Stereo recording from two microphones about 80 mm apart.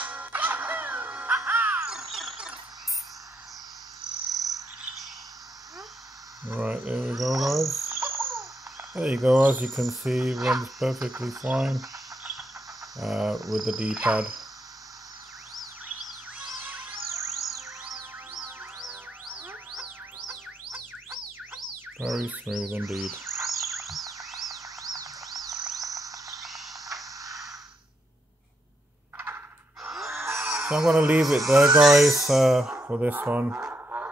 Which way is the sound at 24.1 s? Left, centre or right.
Centre.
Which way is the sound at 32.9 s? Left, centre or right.
Centre.